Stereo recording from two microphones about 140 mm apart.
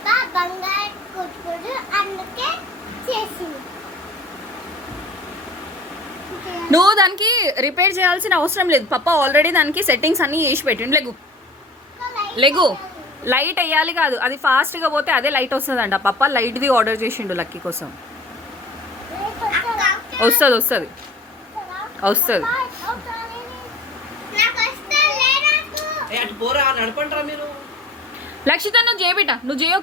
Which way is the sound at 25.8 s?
90° right.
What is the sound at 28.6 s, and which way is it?
A woman's voice, 35° right (ahead or behind).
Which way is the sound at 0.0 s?
10° right (ahead or behind).